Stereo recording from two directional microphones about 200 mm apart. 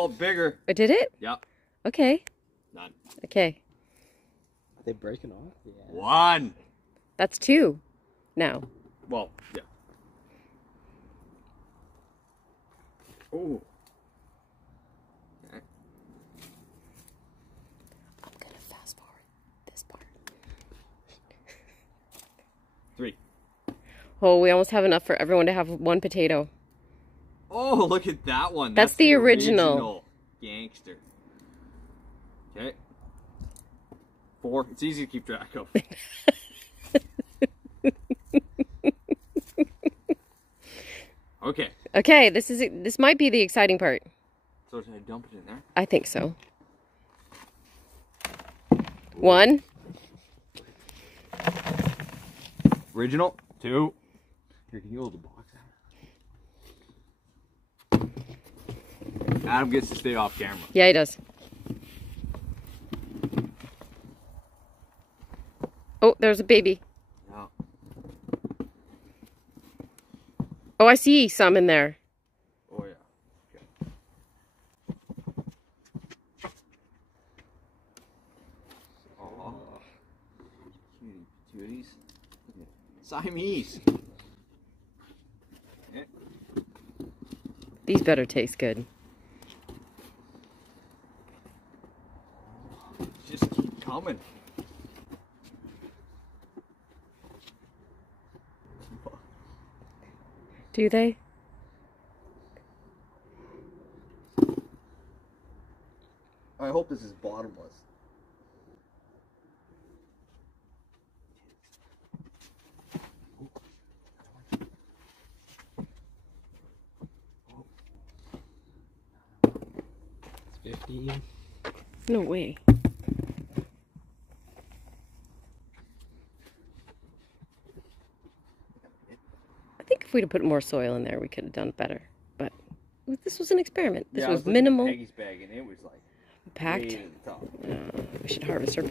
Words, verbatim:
Oh, bigger. Oh, did it? Yep. Okay. None. Okay. Are they breaking off? Yeah. One. That's two. No. Well, yeah. Oh. Okay. I'm gonna fast forward this part. Three. Oh, we almost have enough for everyone to have one potato. Oh, look at that one. That's, That's the, the original. original gangster. Okay. Four. It's easy to keep track of. Okay. Okay, this is this might be the exciting part. So should I dump it in there? I think so. One. Original. Two. Here, can you hold the box out? Adam gets to stay off camera. Yeah, he does. Oh, there's a baby. Yeah. Oh, I see some in there. Oh, yeah. Okay. Oh. Cutie patooties. Siamese. Okay. These better taste good. Just keep coming. Do they? I hope this is bottomless. It's fifty. No way. If we'd have put more soil in there, we could have done better. But this was an experiment. This yeah, was, was minimal. Peggy's bag, and it was like packed. Uh, we should harvest our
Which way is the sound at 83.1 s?
25° left (ahead or behind).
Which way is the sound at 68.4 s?
35° left (ahead or behind).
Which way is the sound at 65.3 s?
Centre (ahead or behind).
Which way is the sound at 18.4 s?
20° left (ahead or behind).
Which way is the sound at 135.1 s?
10° left (ahead or behind).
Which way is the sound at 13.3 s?
10° left (ahead or behind).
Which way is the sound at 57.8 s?
25° left (ahead or behind).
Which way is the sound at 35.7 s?
5° left (ahead or behind).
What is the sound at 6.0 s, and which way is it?
Speech, 5° left (ahead or behind).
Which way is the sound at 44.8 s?
25° left (ahead or behind).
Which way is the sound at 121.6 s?
5° left (ahead or behind).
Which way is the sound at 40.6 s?
5° left (ahead or behind).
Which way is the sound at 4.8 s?
55° left (ahead or behind).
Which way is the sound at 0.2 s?
5° left (ahead or behind).